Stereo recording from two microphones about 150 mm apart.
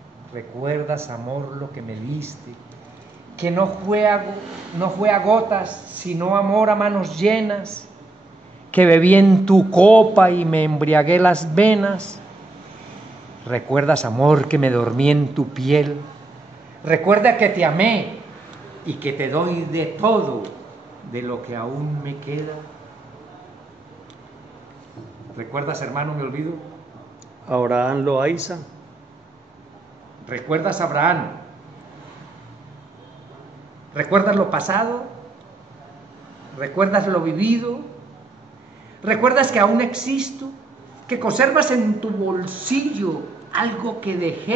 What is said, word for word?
¿Recuerdas, amor, lo que me diste? Que no fue a, no fue a gotas, sino amor a manos llenas, que bebí en tu copa y me embriagué las venas. ¿Recuerdas, amor, que me dormí en tu piel? Recuerda que te amé y que te doy de todo, de lo que aún me queda. ¿Recuerdas, hermano, me olvido? Abraham Loaiza. ¿Recuerdas, Abraham? ¿Recuerdas lo pasado? ¿Recuerdas lo vivido? ¿Recuerdas que aún existo? ¿Que conservas en tu bolsillo algo que dejé?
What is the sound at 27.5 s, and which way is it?
A woman's voice, 10° right (ahead or behind).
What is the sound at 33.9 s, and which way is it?
A woman's voice, 10° right (ahead or behind).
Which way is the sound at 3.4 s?
10° right (ahead or behind).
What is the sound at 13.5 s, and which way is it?
Speech, 10° left (ahead or behind).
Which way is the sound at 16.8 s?
10° right (ahead or behind).